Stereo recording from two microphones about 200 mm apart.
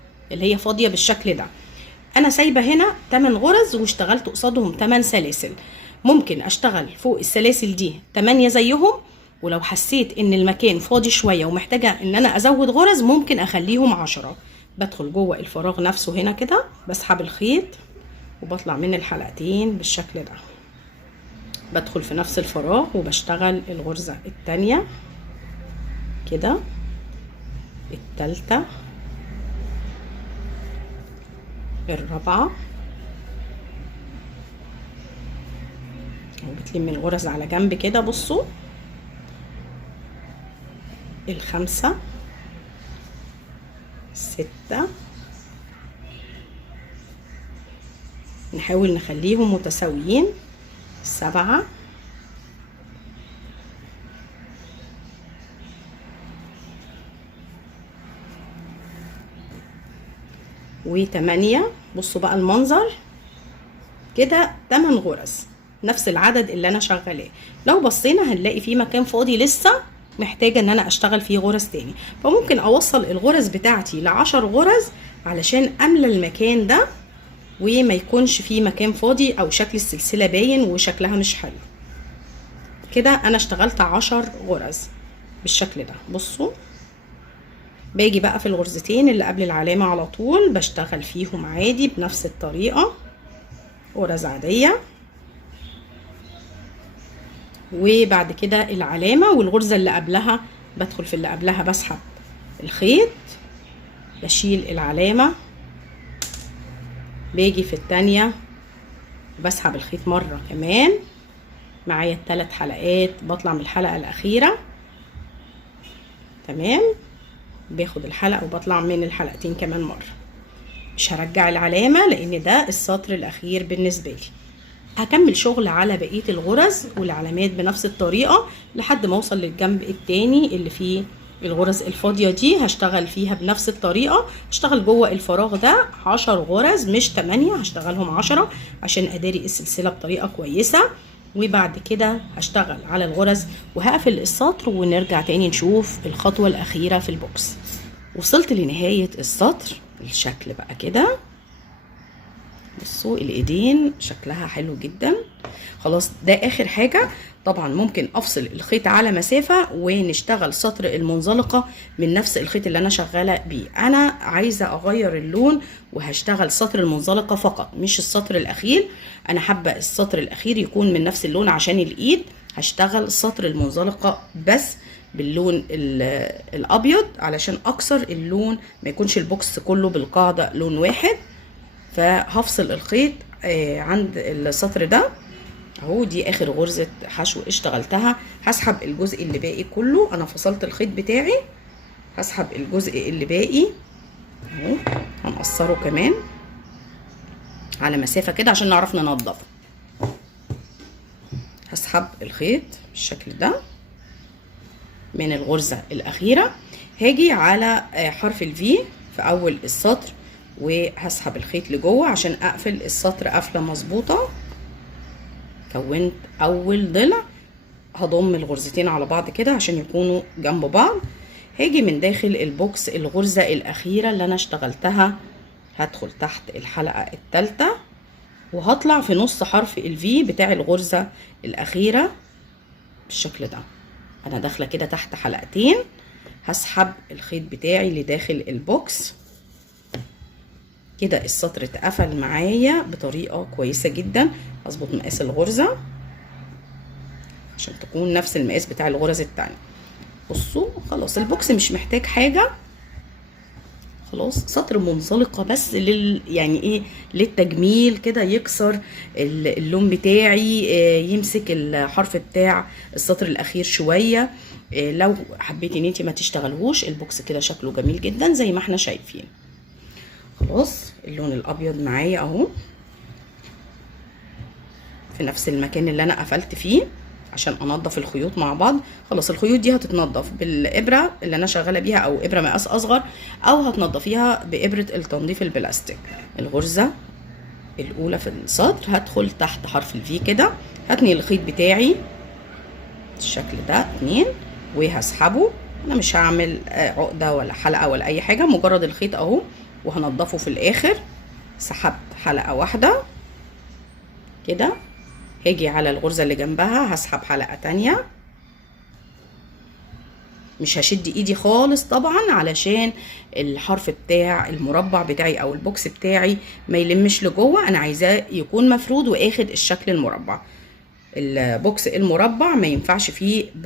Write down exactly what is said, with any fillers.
اللي هي فاضيه بالشكل ده. انا سايبه هنا تمن غرز واشتغلت قصادهم تمن سلاسل. ممكن اشتغل فوق السلاسل دي تمانية زيهم، ولو حسيت ان المكان فاضي شويه ومحتاجه ان انا ازود غرز ممكن اخليهم عشرة. بدخل جوه الفراغ نفسه هنا كده، بسحب الخيط وبطلع من الحلقتين بالشكل ده، بدخل في نفس الفراغ وبشتغل الغرزه التانية كده، التالتة، الرابعه، وبتلم الغرز على جنب كده. بصوا، الخمسة، الستة، نحاول نخليهم متساويين، السبعة، وتمانية. بصوا بقى المنظر كده، تمن غرز نفس العدد اللي انا شغلاه. لو بصينا هنلاقي في مكان فاضي لسه محتاجه ان انا اشتغل فيه غرز تاني، فممكن اوصل الغرز بتاعتي لعشر غرز علشان املى المكان ده وما يكونش فيه مكان فاضي او شكل السلسله باين وشكلها مش حلو. كده انا اشتغلت عشر غرز بالشكل ده. بصوا، باجي بقى في الغرزتين اللي قبل العلامه على طول بشتغل فيهم عادي بنفس الطريقه، غرز عاديه، وبعد كده العلامه والغرزه اللي قبلها بدخل في اللي قبلها بسحب الخيط، بشيل العلامه، باجي في التانية بسحب الخيط مره كمان. معايا الثلاث حلقات، بطلع من الحلقه الاخيره تمام، باخد الحلقه وبطلع من الحلقتين كمان مره. مش هرجع العلامه لان ده السطر الاخير بالنسبه لي. هكمل شغل على بقيه الغرز والعلامات بنفس الطريقه لحد ما اوصل للجنب التاني اللي فيه الغرز الفاضيه دي. هشتغل فيها بنفس الطريقه، هشتغل جوه الفراغ ده عشر غرز مش تمانية، هشتغلهم عشرة عشان اداري السلسله بطريقه كويسه. وبعد كده هشتغل على الغرز وهقفل السطر ونرجع تاني نشوف الخطوه الاخيره في البوكس. وصلت لنهايه السطر، الشكل بقى كده. بصوا الايدين شكلها حلو جدا. خلاص ده اخر حاجه. طبعا ممكن افصل الخيط على مسافه ونشتغل سطر المنزلقه من نفس الخيط اللي انا شغاله بيه. انا عايزه اغير اللون وهشتغل سطر المنزلقه فقط مش السطر الاخير. انا حابه السطر الاخير يكون من نفس اللون عشان الايد. هشتغل سطر المنزلقه بس باللون الابيض علشان اكسر اللون، ما يكونش البوكس كله بالقاعده لون واحد. فهفصل الخيط عند السطر ده اهو. دي اخر غرزة حشو اشتغلتها. هسحب الجزء اللي باقي كله، انا فصلت الخيط بتاعي، هسحب الجزء اللي باقي اهو، هنقصره كمان على مسافة كده عشان نعرف ننضفه. هسحب الخيط بالشكل ده من الغرزة الاخيرة، هاجي على حرف الفي في اول السطر وهسحب الخيط لجوه عشان اقفل السطر قفلة مظبوطة. كونت اول ضلع، هضم الغرزتين على بعض كده عشان يكونوا جنب بعض. هاجي من داخل البوكس الغرزة الاخيرة اللي انا اشتغلتها، هدخل تحت الحلقة الثالثة وهطلع في نص حرف الفي بتاع الغرزة الاخيرة بالشكل ده. انا داخلة كده تحت حلقتين، هسحب الخيط بتاعي لداخل البوكس كده. السطر اتقفل معايا بطريقة كويسة جدا. اظبط مقاس الغرزة عشان تكون نفس المقاس بتاع الغرز التانية. بصوا خلاص البوكس مش محتاج حاجة، خلاص سطر منزلقة بس لل يعني ايه للتجميل كده، يكسر اللون بتاعي، يمسك الحرف بتاع السطر الاخير شوية. لو حبيتي ان انتي ما تشتغلهوش البوكس كده شكله جميل جدا زي ما احنا شايفين. خلاص اللون الابيض معايا اهو في نفس المكان اللي انا قفلت فيه عشان انضف الخيوط مع بعض. خلاص الخيوط دي هتتنضف بالابره اللي انا شغاله بيها او ابره مقاس اصغر، او هتنضفيها بابره التنظيف البلاستيك. الغرزه الاولى في السطر هدخل تحت حرف الفي كده، هتني الخيط بتاعي بالشكل ده اتنين وهسحبه. انا مش هعمل عقده ولا حلقه ولا اي حاجه، مجرد الخيط اهو وهنضفه في الاخر. سحبت حلقه واحده كده، هاجي على الغرزه اللي جنبها هسحب حلقه تانية. مش هشد ايدي خالص طبعا علشان الحرف بتاع المربع بتاعي او البوكس بتاعي ما يلمش لجوه، انا عايزاه يكون مفرود واخد الشكل المربع. البوكس المربع ما ينفعش فيه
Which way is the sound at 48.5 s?
35° left (ahead or behind).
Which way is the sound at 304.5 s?
35° left (ahead or behind).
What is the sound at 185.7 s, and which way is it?
Speech, 40° left (ahead or behind).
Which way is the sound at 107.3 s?
35° left (ahead or behind).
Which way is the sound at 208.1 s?
40° left (ahead or behind).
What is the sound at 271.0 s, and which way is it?
Speech, 50° left (ahead or behind).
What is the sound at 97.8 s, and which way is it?
Speech, 35° left (ahead or behind).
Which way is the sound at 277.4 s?
40° left (ahead or behind).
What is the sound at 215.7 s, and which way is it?
Speech, 40° left (ahead or behind).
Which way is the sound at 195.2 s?
45° left (ahead or behind).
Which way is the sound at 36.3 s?
35° left (ahead or behind).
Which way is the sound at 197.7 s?
40° left (ahead or behind).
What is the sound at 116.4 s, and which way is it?
Speech, 35° left (ahead or behind).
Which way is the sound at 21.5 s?
35° left (ahead or behind).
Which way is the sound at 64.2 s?
35° left (ahead or behind).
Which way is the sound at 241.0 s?
40° left (ahead or behind).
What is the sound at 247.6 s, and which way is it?
A woman's voice, 40° left (ahead or behind).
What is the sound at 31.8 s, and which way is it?
Speech, 35° left (ahead or behind).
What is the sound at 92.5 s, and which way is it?
Speech, 35° left (ahead or behind).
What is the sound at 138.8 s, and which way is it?
A woman's voice, 35° left (ahead or behind).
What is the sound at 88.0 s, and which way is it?
A woman's voice, 35° left (ahead or behind).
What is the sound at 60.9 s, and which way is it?
Speech, 40° left (ahead or behind).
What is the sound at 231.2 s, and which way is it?
Speech, 35° left (ahead or behind).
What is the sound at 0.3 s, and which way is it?
Speech, 30° left (ahead or behind).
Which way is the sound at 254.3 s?
45° left (ahead or behind).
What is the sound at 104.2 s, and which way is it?
Speech, 35° left (ahead or behind).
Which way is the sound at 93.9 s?
35° left (ahead or behind).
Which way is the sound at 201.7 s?
45° left (ahead or behind).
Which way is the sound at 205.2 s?
40° left (ahead or behind).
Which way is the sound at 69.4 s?
30° left (ahead or behind).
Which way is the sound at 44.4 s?
35° left (ahead or behind).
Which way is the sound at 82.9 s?
40° left (ahead or behind).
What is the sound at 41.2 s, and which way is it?
Speech, 35° left (ahead or behind).